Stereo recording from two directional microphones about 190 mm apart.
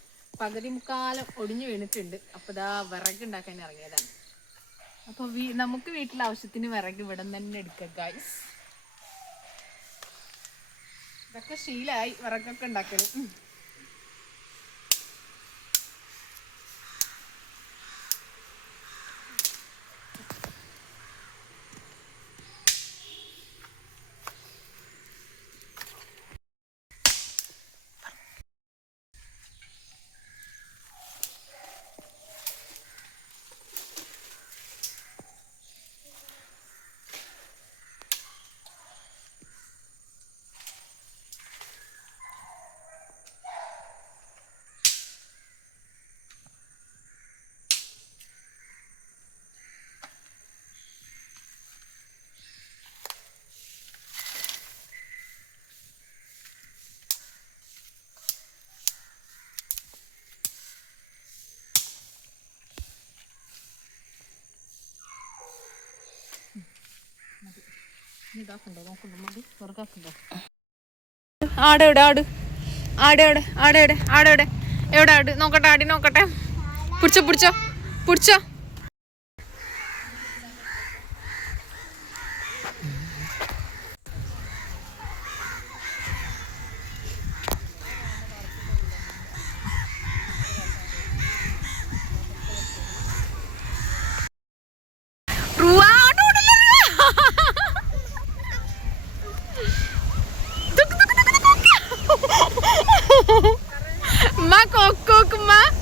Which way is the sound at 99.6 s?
Centre (ahead or behind).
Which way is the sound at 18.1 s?
15° left (ahead or behind).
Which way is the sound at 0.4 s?
5° right (ahead or behind).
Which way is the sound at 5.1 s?
10° left (ahead or behind).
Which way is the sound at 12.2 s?
10° left (ahead or behind).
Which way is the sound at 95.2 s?
10° right (ahead or behind).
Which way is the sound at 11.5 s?
Centre (ahead or behind).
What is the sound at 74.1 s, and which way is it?
A man's voice, 5° left (ahead or behind).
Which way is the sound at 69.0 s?
5° right (ahead or behind).